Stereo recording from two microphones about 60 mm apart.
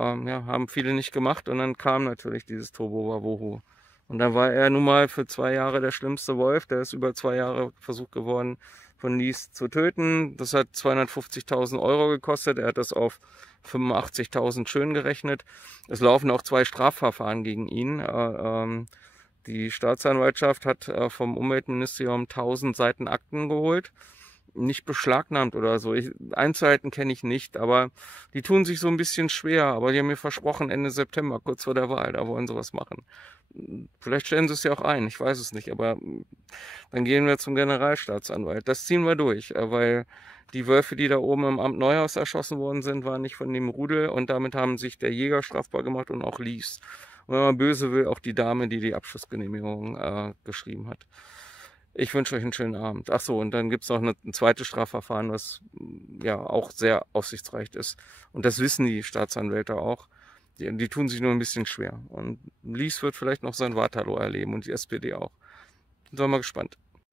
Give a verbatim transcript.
ähm, ja, haben viele nicht gemacht und dann kam natürlich dieses Turbo Wavohu. Und dann war er nun mal für zwei Jahre der schlimmste Wolf. Der ist über zwei Jahre versucht geworden, von Nies zu töten. Das hat zweihundertfünfzigtausend Euro gekostet. Er hat das auf fünfundachtzigtausend schön gerechnet. Es laufen auch zwei Strafverfahren gegen ihn. Äh, ähm, die Staatsanwaltschaft hat äh, vom Umweltministerium tausend Seiten Akten geholt. Nicht beschlagnahmt oder so. Ich, Einzelheiten kenne ich nicht, aber die tun sich so ein bisschen schwer. Aber die haben mir versprochen, Ende September, kurz vor der Wahl, da wollen sie was machen. Vielleicht stellen sie es ja auch ein, ich weiß es nicht, aber dann gehen wir zum Generalstaatsanwalt. Das ziehen wir durch, weil die Wölfe, die da oben im Amt Neuhaus erschossen worden sind, waren nicht von dem Rudel und damit haben sich der Jäger strafbar gemacht und auch Lies. Und wenn man böse will, auch die Dame, die die Abschussgenehmigung äh, geschrieben hat. Ich wünsche euch einen schönen Abend. Ach so, und dann gibt es noch eine, ein zweites Strafverfahren, was ja auch sehr aussichtsreich ist. Und das wissen die Staatsanwälte auch. Die, die tun sich nur ein bisschen schwer. Und Lies wird vielleicht noch sein Waterloo erleben und die S P D auch. Sind wir mal gespannt.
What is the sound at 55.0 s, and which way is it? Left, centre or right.
Speech, left.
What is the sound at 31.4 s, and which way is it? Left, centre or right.
Speech, centre.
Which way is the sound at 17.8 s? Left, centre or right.
Left.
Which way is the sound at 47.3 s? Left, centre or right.
Left.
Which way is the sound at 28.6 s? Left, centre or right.
Centre.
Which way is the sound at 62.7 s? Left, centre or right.
Left.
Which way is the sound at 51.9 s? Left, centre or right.
Left.